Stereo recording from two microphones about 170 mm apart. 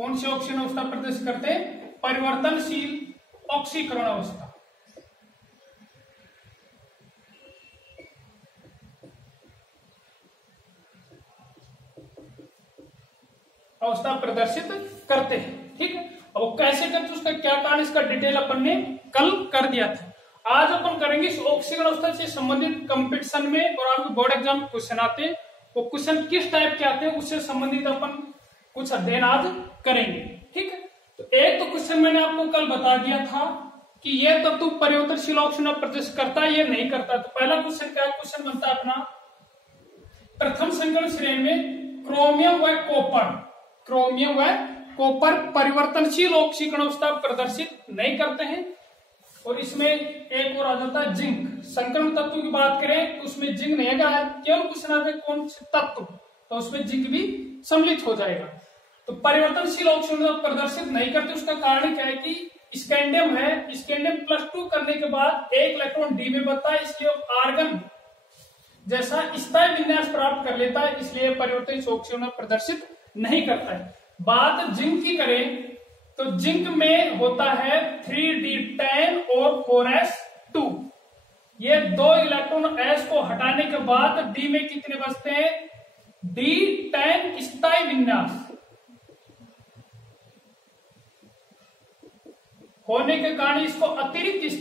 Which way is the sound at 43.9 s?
30° left (ahead or behind).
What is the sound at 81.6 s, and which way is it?
A man's voice, 15° left (ahead or behind).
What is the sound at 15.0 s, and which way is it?
A woman's voice, 20° left (ahead or behind).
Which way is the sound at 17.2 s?
25° left (ahead or behind).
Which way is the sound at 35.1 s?
10° left (ahead or behind).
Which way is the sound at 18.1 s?
10° left (ahead or behind).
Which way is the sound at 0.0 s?
Centre (ahead or behind).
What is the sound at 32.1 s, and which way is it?
Speech, 25° left (ahead or behind).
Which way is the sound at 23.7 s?
5° left (ahead or behind).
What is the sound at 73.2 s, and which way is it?
Speech, 10° left (ahead or behind).